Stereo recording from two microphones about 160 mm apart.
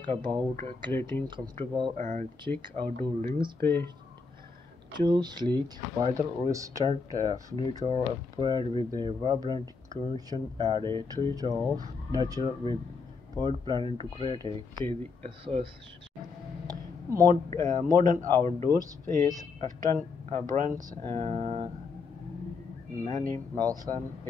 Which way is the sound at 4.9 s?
30° right (ahead or behind).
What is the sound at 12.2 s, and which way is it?
Speech, 25° right (ahead or behind).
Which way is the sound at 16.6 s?
20° right (ahead or behind).